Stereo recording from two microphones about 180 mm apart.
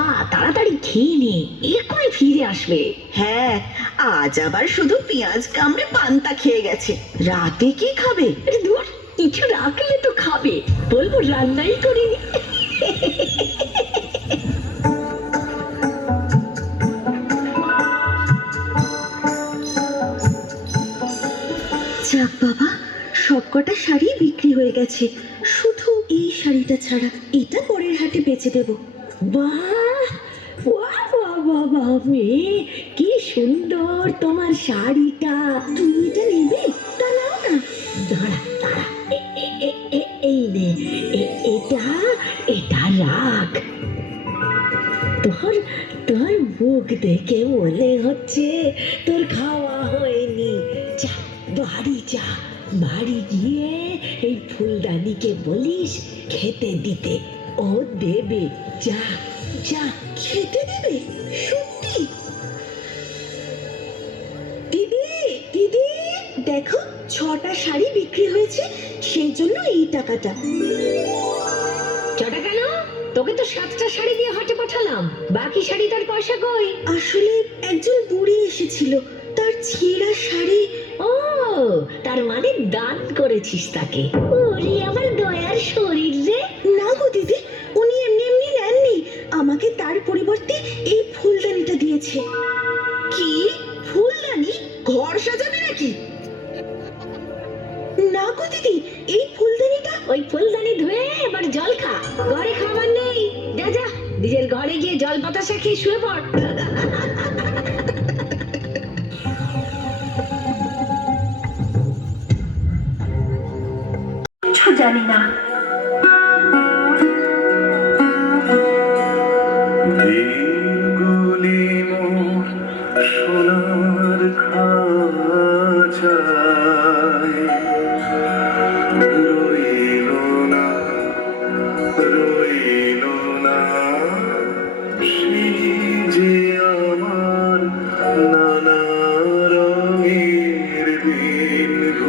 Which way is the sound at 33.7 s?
30° left (ahead or behind).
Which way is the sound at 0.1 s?
20° left (ahead or behind).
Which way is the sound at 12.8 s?
15° left (ahead or behind).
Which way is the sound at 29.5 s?
30° left (ahead or behind).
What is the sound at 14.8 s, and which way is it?
Music, 20° left (ahead or behind).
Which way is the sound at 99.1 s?
20° left (ahead or behind).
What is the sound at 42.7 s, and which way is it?
Speech, 25° left (ahead or behind).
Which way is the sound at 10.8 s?
15° left (ahead or behind).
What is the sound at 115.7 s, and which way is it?
Music, 20° left (ahead or behind).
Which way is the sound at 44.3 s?
25° left (ahead or behind).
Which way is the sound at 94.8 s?
20° left (ahead or behind).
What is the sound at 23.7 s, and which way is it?
A woman's voice, 20° left (ahead or behind).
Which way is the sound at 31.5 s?
45° left (ahead or behind).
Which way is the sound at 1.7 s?
20° left (ahead or behind).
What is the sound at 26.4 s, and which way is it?
Music, 30° left (ahead or behind).